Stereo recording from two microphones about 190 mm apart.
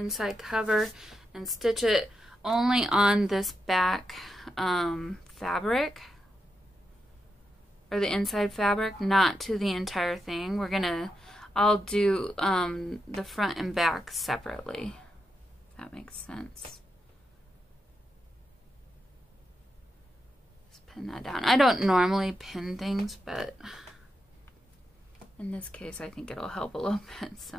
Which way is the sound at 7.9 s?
5° left (ahead or behind).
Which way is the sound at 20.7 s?
Centre (ahead or behind).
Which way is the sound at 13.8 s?
Centre (ahead or behind).